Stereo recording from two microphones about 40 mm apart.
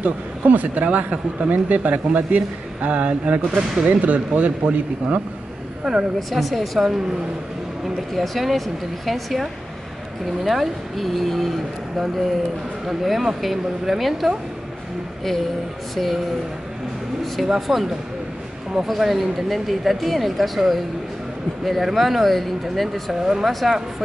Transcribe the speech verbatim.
cómo se trabaja justamente para combatir al narcotráfico dentro del poder político, ¿no? Bueno, lo que se hace son investigaciones, inteligencia criminal, y donde, donde vemos que hay involucramiento, eh, se, se va a fondo, como fue con el intendente Itatí. En el caso del, del hermano del intendente Salvador Massa, fue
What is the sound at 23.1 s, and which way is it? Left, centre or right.
Speech, centre.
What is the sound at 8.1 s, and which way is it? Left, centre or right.
Speech, centre.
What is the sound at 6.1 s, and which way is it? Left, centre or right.
Speech, centre.